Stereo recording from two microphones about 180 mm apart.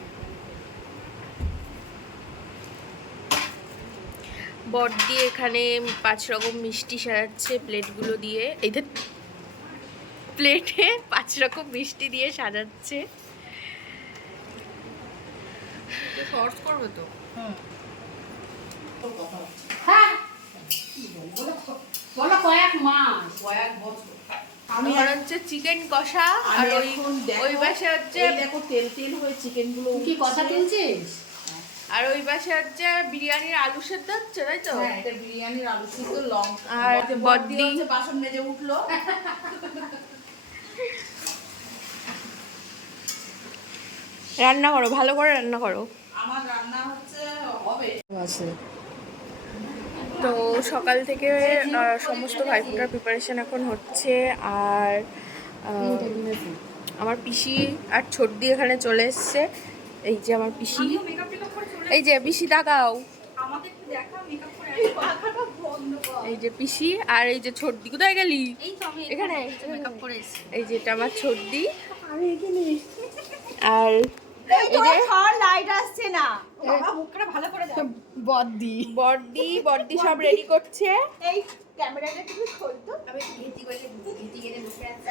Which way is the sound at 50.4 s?
15° right (ahead or behind).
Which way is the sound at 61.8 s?
20° right (ahead or behind).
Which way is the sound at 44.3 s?
15° right (ahead or behind).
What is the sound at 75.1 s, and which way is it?
A woman's voice, 10° right (ahead or behind).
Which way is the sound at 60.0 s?
15° right (ahead or behind).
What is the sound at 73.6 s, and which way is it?
A woman's voice, 35° right (ahead or behind).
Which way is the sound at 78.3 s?
40° left (ahead or behind).